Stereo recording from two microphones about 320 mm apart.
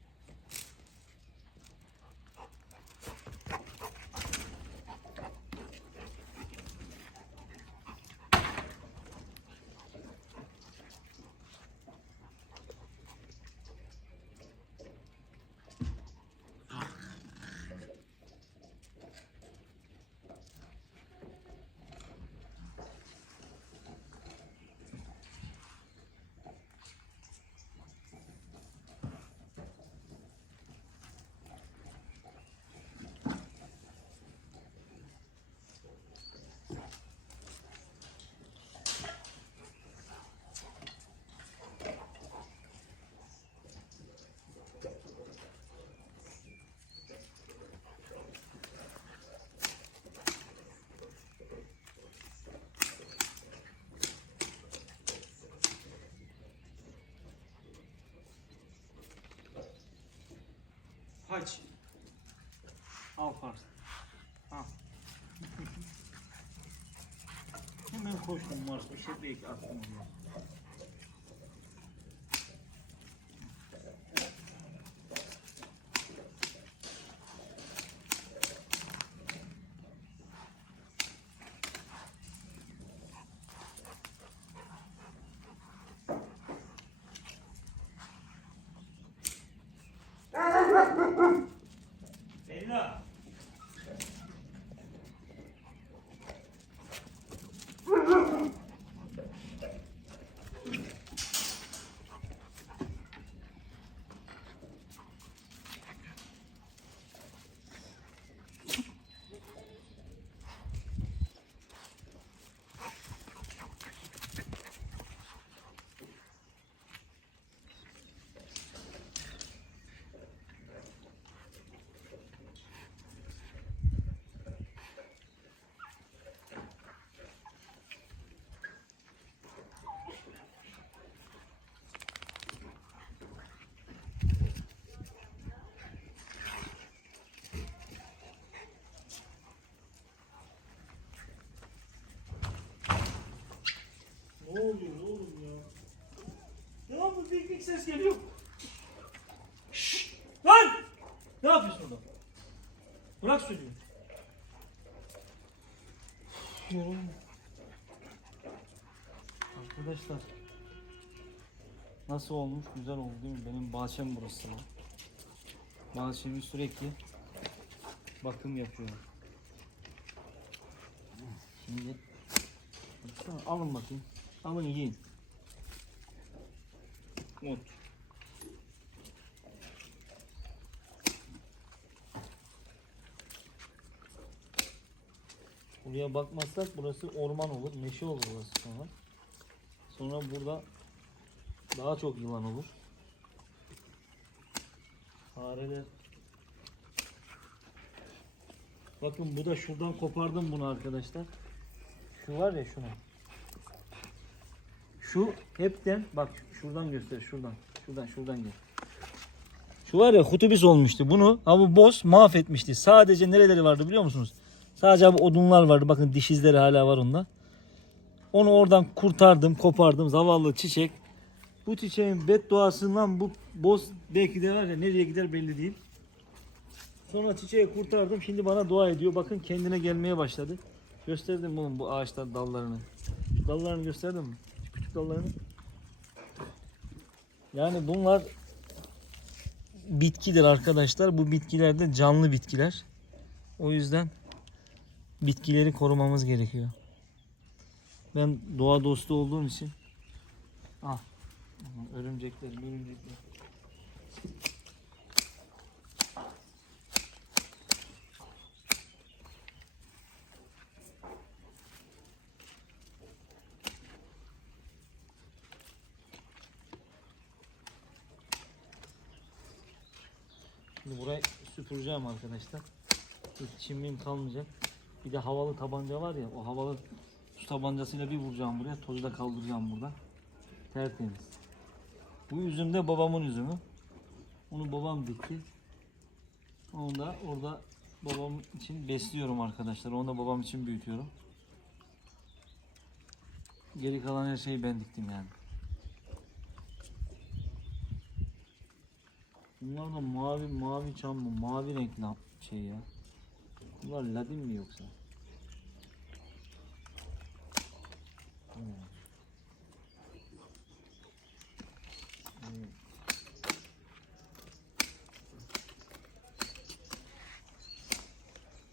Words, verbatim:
Chodź. Aferin. Ha. Hemen koştum Mars. Bir şey değil aklımda. Bella. Ne oluyor oğlum ya? Devamlı bir bir ses geliyor. Şşş! Lan! Ne yapıyorsun orada? Bırak çocuğu. Yoruldum. Arkadaşlar. Nasıl olmuş? Güzel oldu değil mi? Benim bahçem burası. Bahçemi sürekli bakım yapıyorum. Şimdi alın bakayım. Alın yiyin. Ot. Buraya bakmazsak burası orman olur, meşe olur burası sonra. Sonra burada daha çok yılan olur. Fareler. Bakın bu da şuradan kopardım bunu arkadaşlar. Şu var ya şunu. Şu hepten bak şuradan göster şuradan. Şuradan şuradan gel. Şu var ya hutubis olmuştu. Bunu abi boz mahvetmişti. Sadece nereleri vardı biliyor musunuz? Sadece abi odunlar vardı. Bakın diş izleri hala var onda. Onu oradan kurtardım, kopardım. Zavallı çiçek. Bu çiçeğin bedduasından bu boz belki de var ya nereye gider belli değil. Sonra çiçeği kurtardım. Şimdi bana dua ediyor. Bakın kendine gelmeye başladı. Gösterdim oğlum bu ağaçlar dallarını. Dallarını gösterdim mi? Küçük dallarını. Yani bunlar bitkidir arkadaşlar. Bu bitkiler de canlı bitkiler. O yüzden bitkileri korumamız gerekiyor. Ben doğa dostu olduğum için. Ah. Örümcekler, örümcekler. Şimdi burayı süpüreceğim arkadaşlar. Hiç çimim kalmayacak. Bir de havalı tabanca var ya, o havalı su tabancasıyla bir vuracağım buraya, tozu da kaldıracağım burada. Tertemiz. Bu üzüm de babamın üzümü. Onu babam dikti. Onu da orada babam için besliyorum arkadaşlar. Onu da babam için büyütüyorum. Geri kalan her şeyi ben diktim yani. Bunlar da mavi mavi çam mı? Mavi renkli şey ya. Bunlar ladin mi yoksa? Hmm. Hmm.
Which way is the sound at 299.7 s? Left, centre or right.
Centre.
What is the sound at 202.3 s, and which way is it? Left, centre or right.
Speech, centre.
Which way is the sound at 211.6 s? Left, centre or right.
Left.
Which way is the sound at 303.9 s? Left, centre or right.
Centre.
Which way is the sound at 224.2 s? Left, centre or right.
Left.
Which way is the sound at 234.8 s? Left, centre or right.
Centre.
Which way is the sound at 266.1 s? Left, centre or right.
Centre.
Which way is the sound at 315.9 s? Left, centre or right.
Centre.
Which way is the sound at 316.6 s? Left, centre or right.
Centre.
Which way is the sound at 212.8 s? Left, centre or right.
Centre.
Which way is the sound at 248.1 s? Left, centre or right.
Left.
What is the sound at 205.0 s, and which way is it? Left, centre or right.
Speech, centre.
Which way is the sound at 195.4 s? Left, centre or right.
Left.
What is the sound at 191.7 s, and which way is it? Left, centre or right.
Speech, centre.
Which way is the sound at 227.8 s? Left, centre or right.
Left.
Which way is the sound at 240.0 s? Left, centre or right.
Centre.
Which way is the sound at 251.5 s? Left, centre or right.
Centre.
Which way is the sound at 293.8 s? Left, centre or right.
Centre.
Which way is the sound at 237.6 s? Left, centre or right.
Centre.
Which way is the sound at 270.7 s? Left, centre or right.
Centre.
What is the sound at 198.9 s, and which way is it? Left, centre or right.
Speech, left.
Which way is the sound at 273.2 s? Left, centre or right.
Centre.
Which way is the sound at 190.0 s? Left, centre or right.
Centre.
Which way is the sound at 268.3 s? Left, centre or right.
Centre.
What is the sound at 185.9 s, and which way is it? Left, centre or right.
Speech, centre.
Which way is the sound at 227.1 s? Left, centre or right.
Left.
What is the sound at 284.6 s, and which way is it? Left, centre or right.
Speech, centre.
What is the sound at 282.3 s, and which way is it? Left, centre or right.
Speech, centre.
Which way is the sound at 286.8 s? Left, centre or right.
Centre.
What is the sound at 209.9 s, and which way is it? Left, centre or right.
A man's voice, centre.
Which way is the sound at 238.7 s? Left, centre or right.
Centre.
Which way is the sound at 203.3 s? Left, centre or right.
Centre.